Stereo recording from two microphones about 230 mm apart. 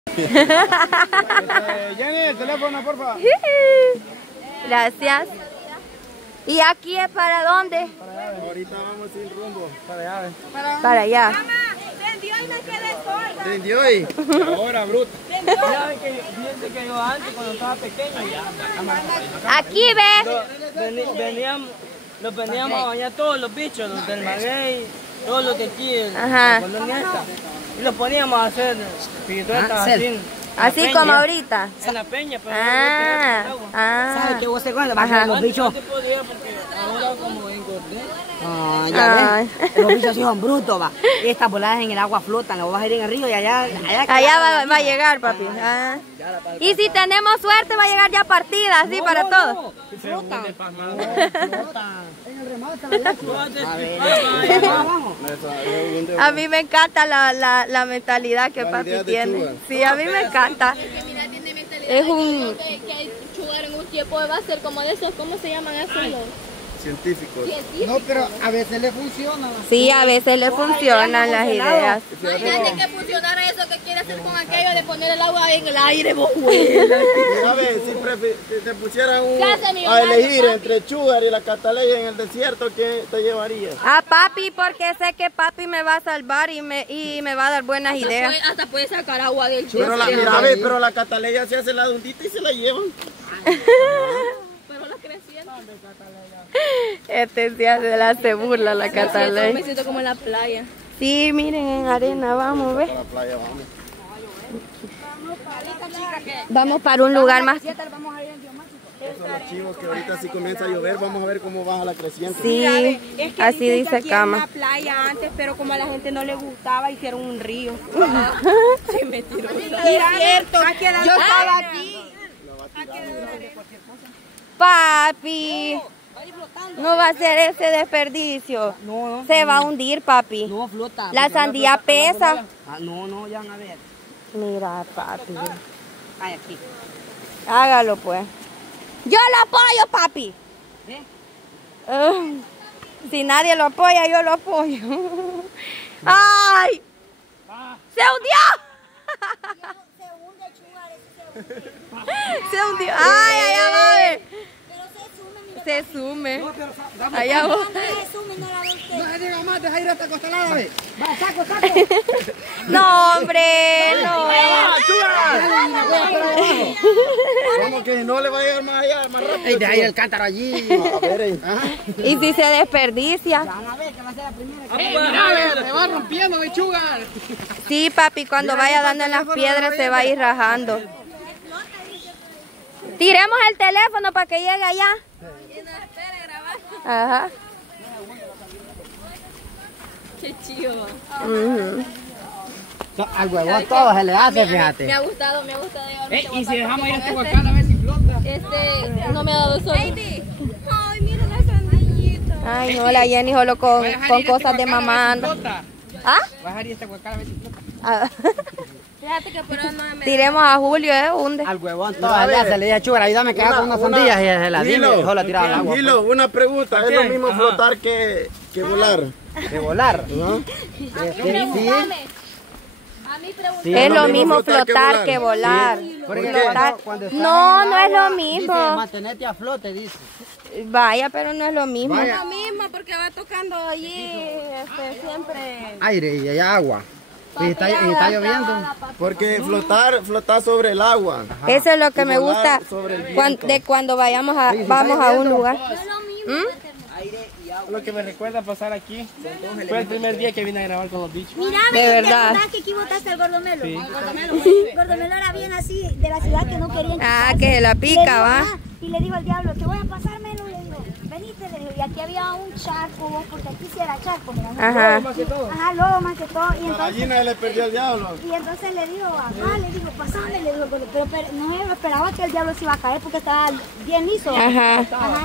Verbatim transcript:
Jenny, el teléfono, porfa. Gracias. ¿Y aquí es para dónde? Para allá. Ahorita vamos sin rumbo. Para allá. Para, para allá. Mamá, vendió y me quedé sola. Vendió y. Ahora, bruto. Ya que fíjense que yo antes, cuando estaba pequeño, ya. Aquí ves. No, veníamos, los veníamos okay. a bañar todos los bichos, los del maguey, todos los de aquí, la colonia esta. Y los poníamos a hacer piruetas ah, así. Así peña, como ahorita. En la peña, pero ah, no ah. ¿Sabes qué vos te cuentas? Bajar los bichos. No podía porque ahora como engordé. Ah, ya ves. Los bichos sí son brutos, va. Y estas voladas en el agua flotan, las vas a ir en el río y allá... Allá, allá va, va a llegar, papi. Ah. Ah. Y si tenemos suerte va a llegar ya partida, así no, para no, todos. No. Flotan. No, flotan. En el remate, a, a mí me encanta la, la, la mentalidad que papi tiene. Sí, a mí me encanta. Es un... Que chugar en un tiempo va a ser como de esos, ¿cómo se llaman esos? Científicos. No, pero a veces le funciona. Sí, a veces le funcionan las ideas. Imagínate que funcionara eso que quiere hacer con aquello de poner el agua en el aire, vos, güey. A ver, si te pusieran un, a elegir entre Sugar y la Cataleya en el desierto, ¿qué te llevarías? A papi, porque sé que papi me va a salvar y me, y me va a dar buenas hasta ideas. Puede, hasta puede sacar agua del Sugar. Pero la, mira, a ver, pero la Cataleya se hace la dundita y se la llevan. Pero la creciente. Este se hace, la se burla la Cataleya. Me siento como en la playa. Sí, miren, en arena, vamos, ¿ves? Para la playa, vamos. Vamos para un lugar más. Esos son los chivos que ahorita si comienza a llover, vamos a ver cómo baja la creciente. Sí, es que así dice que aquí Cama. Era una playa antes, pero como a la gente no le gustaba, hicieron un río. Sí, me tiró. Es cierto, yo estaba aquí. Papi, no va a ser ese desperdicio. No, no. Se no. va a hundir, papi. No, flota. La sandía flota, pesa. Ah, no, no, ya van a ver. Mira, papi. Ay, aquí. Hágalo, pues. Yo lo apoyo, papi. ¿Eh? Uh, si nadie lo apoya, yo lo apoyo. ¡Ay! Ah. ¡Se hundió! Se hunde, Sugar, se hunde. Se hundió. ¡Ay, allá va a ver! Pero se sume, mira. Se sume. No, pero, allá va. No se sume, no la ve usted. No se diga más, deja ir hasta acostalada, ve. Va, saco, saco. No, hombre, no. Vamos que no le va a llegar más allá, más rápido. Ey, deja ir el cántaro allí. A ver, ahí. Y si se desperdicia. Van a ver que va a ser la primera. Ey, mira, se va rompiendo, mi Sugar. Sí, papi, cuando mira, vaya dando en las piedras se va a ir rajando. Tiremos el teléfono para que llegue allá. Ajá. Qué chido. Uh-huh. Al huevón todo se le hace, fíjate. Me ha gustado, me ha gustado llevarme. Eh, y si dejamos ahí este huacán a ver si flota. Este, no me ha dado sol. Ay, mira la sandillita. Ay, no, la Jenny solo con, con cosas de mamá anda. ¿Ah? Voy a dejar este huacán a ver si flota. Fíjate que por ahora no me... Tiremos a Julio, ¿eh? ¿Dónde? Al huevón todo no, se le dije, Sugar, ayúdame que haga con unas sandillas y se la dime y dejó la tirada al agua. Gilo, una pregunta, ¿es lo mismo Ajá. flotar que, que volar? ¿Que volar? ¿No? Sí. A mí sí, es lo mismo flotar que volar. Que volar. Sí. Flotar. No, no es lo mismo. Dice, mantenerte a flote, dice. Vaya, pero no es lo mismo. No es lo mismo porque va tocando allí este, siempre... aire y hay agua. Y está, y está lloviendo. Porque flotar, flotar sobre el agua. Ajá. Eso es lo que y me gusta cuando, de cuando vayamos a, sí, vamos a un lugar. No es lo mismo. ¿Mm? Aire y agua. Lo que me recuerda pasar aquí fue el primer día que vine a grabar con los bichos. Mira, de verdad. ¿Te que aquí botaste al Gordomelo? Sí. Gordomelo, Gordomelo era bien así, de la ciudad que no querían. Ah, que se la pica, va. Y le dijo al diablo, te voy a pasar menos. Le digo, venite, le digo, y aquí había un charco, porque aquí sí era charco, ¿verdad? Ajá. Lobo más que todo. Ajá, lobo más que todo. Y entonces, la gallina le perdió al diablo. Y entonces le digo, ajá, le digo, pasame, le digo, pero, pero no me esperaba que el diablo se iba a caer porque estaba bien liso. Ajá. Ajá.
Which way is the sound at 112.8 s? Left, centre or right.
Left.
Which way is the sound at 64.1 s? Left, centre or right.
Centre.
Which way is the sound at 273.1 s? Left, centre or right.
Left.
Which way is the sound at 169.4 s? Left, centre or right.
Right.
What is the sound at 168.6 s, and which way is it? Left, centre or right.
Speech, left.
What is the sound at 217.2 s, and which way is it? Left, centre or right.
Speech, right.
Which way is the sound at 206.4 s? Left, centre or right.
Centre.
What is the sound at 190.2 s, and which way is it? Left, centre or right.
Speech, left.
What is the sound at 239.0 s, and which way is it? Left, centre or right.
Speech, right.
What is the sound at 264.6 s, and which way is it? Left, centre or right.
Speech, centre.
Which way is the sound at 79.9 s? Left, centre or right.
Centre.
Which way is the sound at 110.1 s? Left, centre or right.
Left.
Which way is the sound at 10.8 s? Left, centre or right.
Centre.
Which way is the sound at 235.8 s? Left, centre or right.
Right.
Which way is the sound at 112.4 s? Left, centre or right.
Centre.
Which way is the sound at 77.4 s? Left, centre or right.
Left.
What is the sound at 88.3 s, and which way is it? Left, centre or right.
Speech, left.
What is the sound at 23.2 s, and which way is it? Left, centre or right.
A woman's voice, centre.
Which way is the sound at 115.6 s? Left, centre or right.
Right.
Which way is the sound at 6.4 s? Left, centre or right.
Centre.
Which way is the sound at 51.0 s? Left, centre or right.
Centre.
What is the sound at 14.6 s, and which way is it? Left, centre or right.
Speech, right.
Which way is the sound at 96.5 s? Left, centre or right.
Centre.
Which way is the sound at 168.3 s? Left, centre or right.
Left.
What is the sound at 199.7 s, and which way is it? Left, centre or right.
Speech, centre.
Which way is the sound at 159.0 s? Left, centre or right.
Right.